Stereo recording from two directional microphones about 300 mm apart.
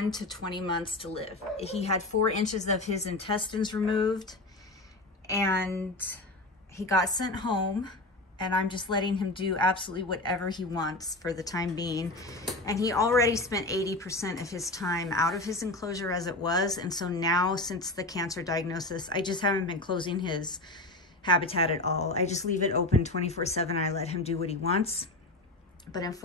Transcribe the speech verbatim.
to twenty months to live. He had four inches of his intestines removed, and he got sent home, and I'm just letting him do absolutely whatever he wants for the time being. And he already spent eighty percent of his time out of his enclosure as it was, and so now, since the cancer diagnosis, I just haven't been closing his habitat at all. I just leave it open twenty-four seven. I let him do what he wants. But in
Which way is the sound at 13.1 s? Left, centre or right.
Centre.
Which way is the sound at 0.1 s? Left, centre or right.
Centre.